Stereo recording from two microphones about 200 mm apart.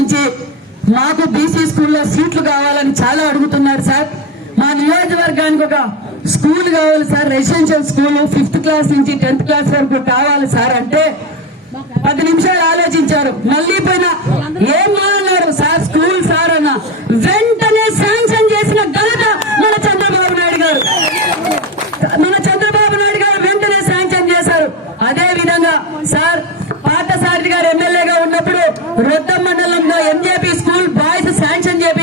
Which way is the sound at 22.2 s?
65° right (ahead or behind).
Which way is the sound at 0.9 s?
70° right (ahead or behind).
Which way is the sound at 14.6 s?
65° right (ahead or behind).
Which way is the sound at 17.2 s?
65° right (ahead or behind).